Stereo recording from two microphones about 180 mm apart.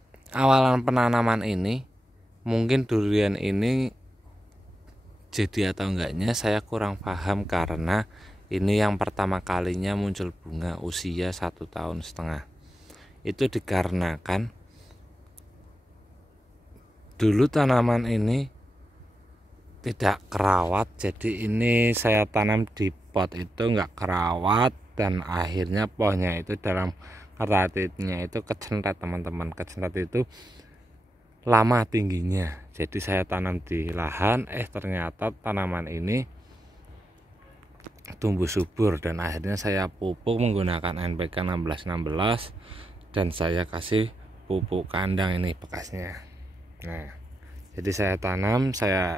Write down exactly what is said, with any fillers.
awalan penanaman ini, mungkin durian ini jadi atau enggaknya saya kurang paham, karena ini yang pertama kalinya muncul bunga usia satu tahun setengah. Itu dikarenakan dulu tanaman ini tidak kerawat, jadi ini saya tanam di pot itu enggak kerawat, dan akhirnya pohnya itu dalam keratitnya itu kecentret teman-teman. Kecentret itu lama tingginya, jadi saya tanam di lahan, eh ternyata tanaman ini tumbuh subur, dan akhirnya saya pupuk menggunakan N P K enam belas enam belas, dan saya kasih pupuk kandang ini bekasnya. Nah, jadi saya tanam, saya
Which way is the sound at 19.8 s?
Centre (ahead or behind).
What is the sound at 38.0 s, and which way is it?
Speech, 15° right (ahead or behind).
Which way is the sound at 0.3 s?
5° right (ahead or behind).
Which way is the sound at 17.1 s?
Centre (ahead or behind).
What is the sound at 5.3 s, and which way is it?
Speech, centre (ahead or behind).